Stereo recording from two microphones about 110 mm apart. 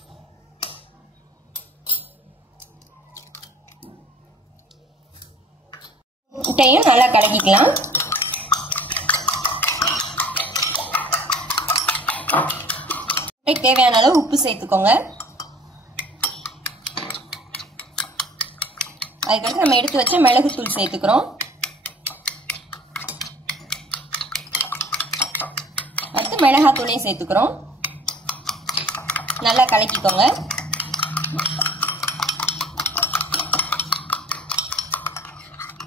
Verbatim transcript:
முட்டையும் நல்லா கலக்கிக்கலாம். தேவையான அளவு உப்பு சேர்த்துக்கோங்க. அதுக்கடுத்து நம்ம எடுத்து வச்ச மிளகுத்தூள் சேர்த்துக்கிறோம். அடுத்து மிளகாத்தூளையும் சேர்த்துக்கிறோம். நல்லா கலக்கிக்கோங்க.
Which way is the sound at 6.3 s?
10° right (ahead or behind).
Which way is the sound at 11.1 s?
10° left (ahead or behind).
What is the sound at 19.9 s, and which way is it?
Speech, 15° right (ahead or behind).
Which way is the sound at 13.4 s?
10° right (ahead or behind).